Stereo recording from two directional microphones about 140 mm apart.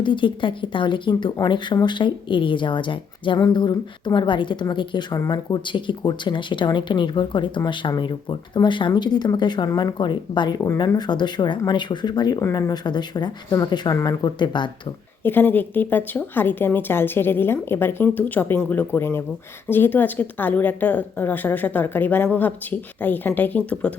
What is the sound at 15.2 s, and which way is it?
A woman's voice, 15° left (ahead or behind).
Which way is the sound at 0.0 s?
35° left (ahead or behind).